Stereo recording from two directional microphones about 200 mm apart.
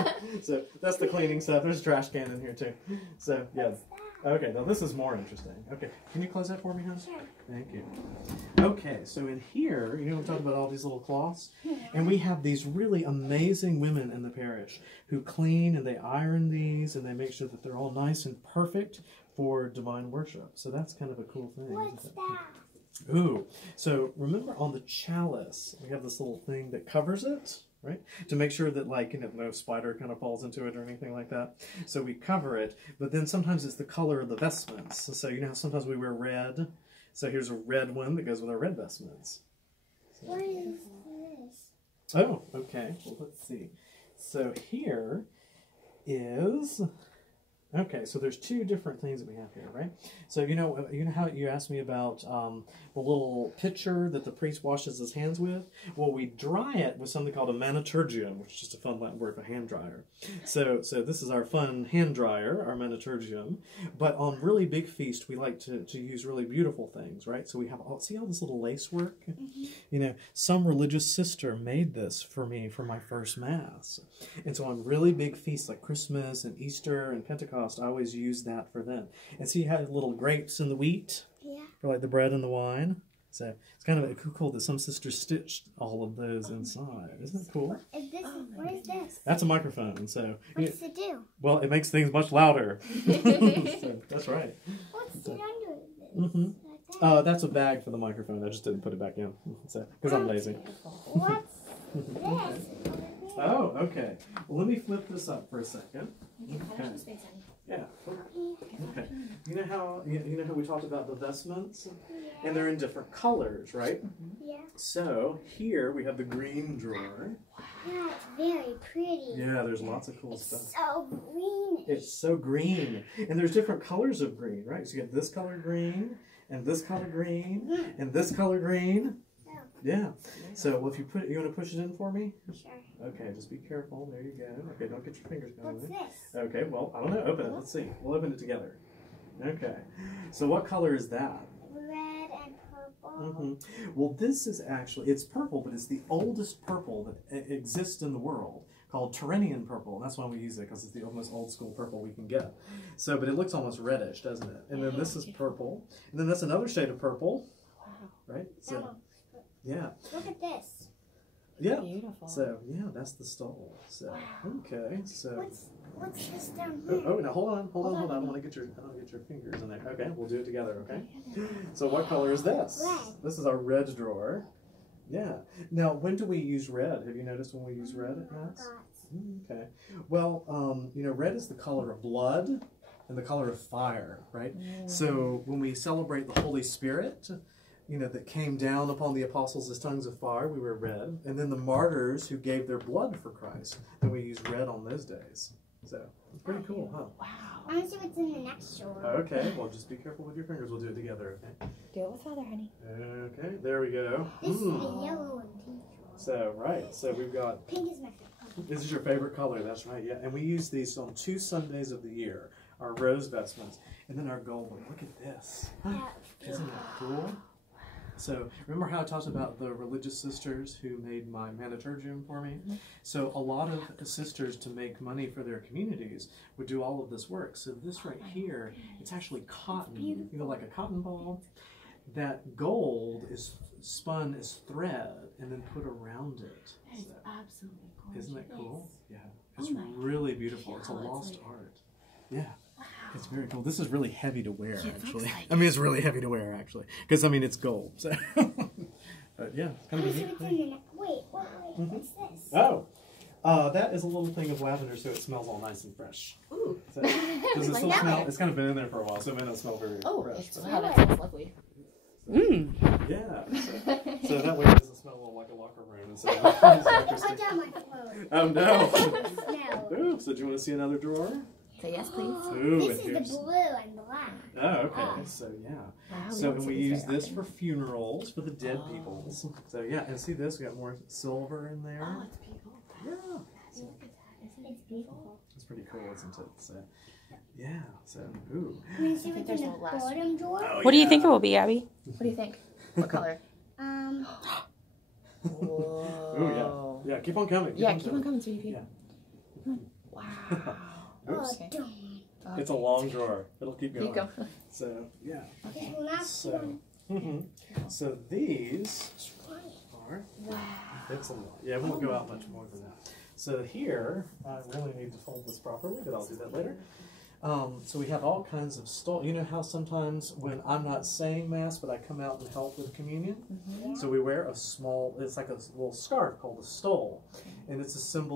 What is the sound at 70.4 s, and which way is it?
Speech, 35° right (ahead or behind).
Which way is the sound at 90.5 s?
Centre (ahead or behind).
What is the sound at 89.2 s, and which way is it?
Speech, 35° right (ahead or behind).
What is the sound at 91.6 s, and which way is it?
Speech, 15° right (ahead or behind).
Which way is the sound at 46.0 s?
20° right (ahead or behind).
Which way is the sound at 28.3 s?
10° right (ahead or behind).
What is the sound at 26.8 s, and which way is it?
Speech, 25° right (ahead or behind).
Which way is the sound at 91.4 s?
30° right (ahead or behind).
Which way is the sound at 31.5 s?
15° right (ahead or behind).